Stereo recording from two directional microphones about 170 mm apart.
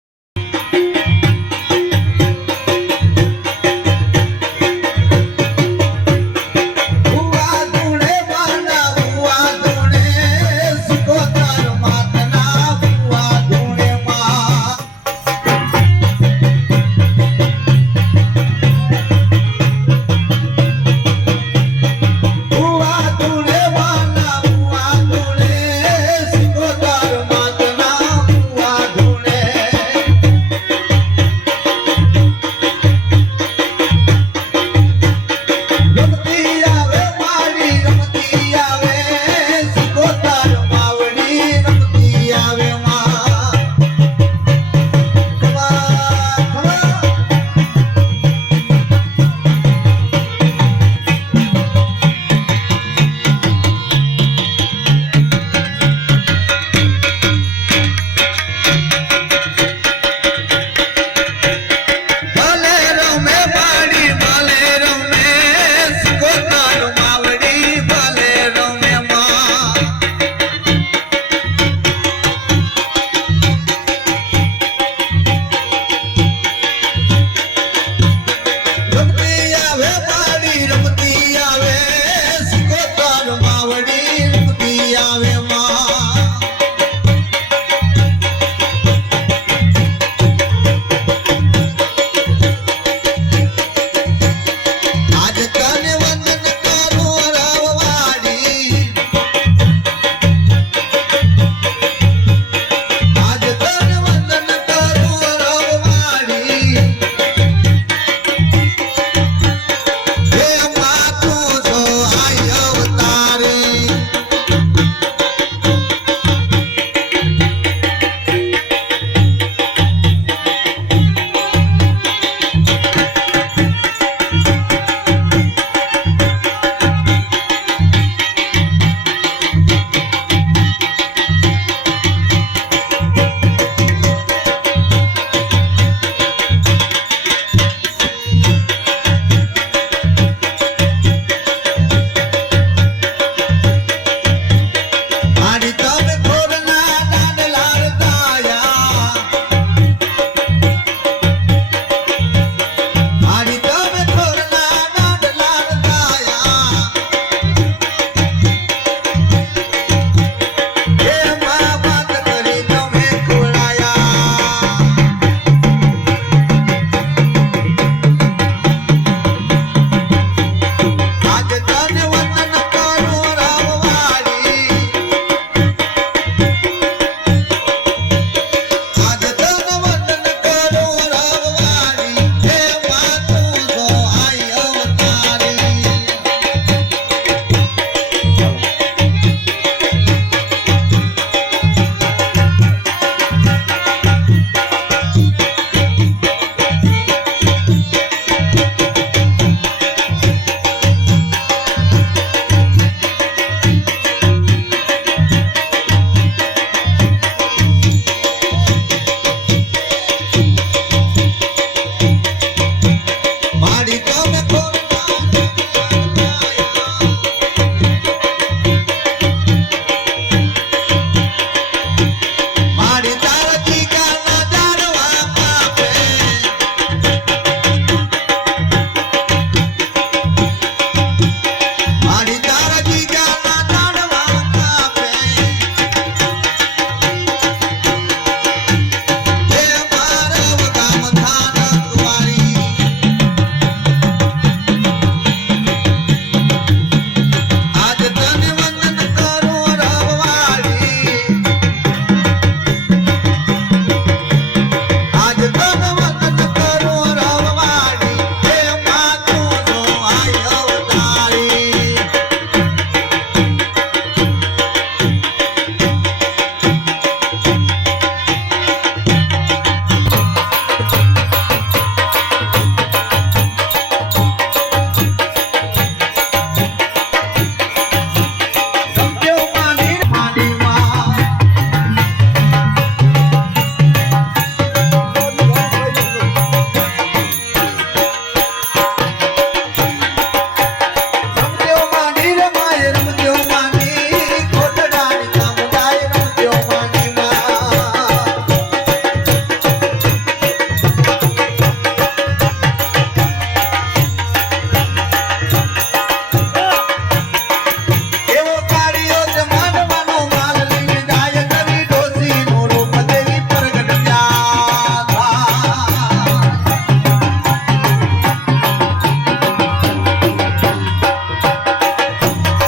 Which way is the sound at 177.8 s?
40° right (ahead or behind).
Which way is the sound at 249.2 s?
15° right (ahead or behind).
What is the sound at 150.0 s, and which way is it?
Music, 20° right (ahead or behind).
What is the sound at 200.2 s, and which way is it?
Music, 20° right (ahead or behind).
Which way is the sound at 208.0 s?
20° right (ahead or behind).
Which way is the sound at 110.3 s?
25° right (ahead or behind).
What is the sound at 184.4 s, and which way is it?
Music, 15° right (ahead or behind).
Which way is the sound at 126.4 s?
20° right (ahead or behind).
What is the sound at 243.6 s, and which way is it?
Music, 40° right (ahead or behind).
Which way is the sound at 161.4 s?
15° right (ahead or behind).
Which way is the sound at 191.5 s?
20° right (ahead or behind).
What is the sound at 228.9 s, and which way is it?
Music, 40° right (ahead or behind).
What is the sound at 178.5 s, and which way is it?
Music, 20° right (ahead or behind).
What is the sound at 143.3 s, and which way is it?
Music, 40° right (ahead or behind).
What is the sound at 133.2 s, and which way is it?
Music, 20° right (ahead or behind).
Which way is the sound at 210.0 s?
15° right (ahead or behind).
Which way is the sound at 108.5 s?
30° right (ahead or behind).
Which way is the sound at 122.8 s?
20° right (ahead or behind).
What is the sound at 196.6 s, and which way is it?
Music, 15° right (ahead or behind).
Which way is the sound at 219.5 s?
15° right (ahead or behind).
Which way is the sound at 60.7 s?
15° right (ahead or behind).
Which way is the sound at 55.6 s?
20° right (ahead or behind).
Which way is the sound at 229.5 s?
20° right (ahead or behind).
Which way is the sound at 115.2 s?
20° right (ahead or behind).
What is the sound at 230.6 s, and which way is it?
Music, 20° right (ahead or behind).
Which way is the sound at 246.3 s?
40° right (ahead or behind).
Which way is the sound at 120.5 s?
30° right (ahead or behind).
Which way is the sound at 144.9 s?
20° right (ahead or behind).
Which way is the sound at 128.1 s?
5° right (ahead or behind).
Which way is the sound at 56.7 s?
5° right (ahead or behind).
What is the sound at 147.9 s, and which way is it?
Music, 20° right (ahead or behind).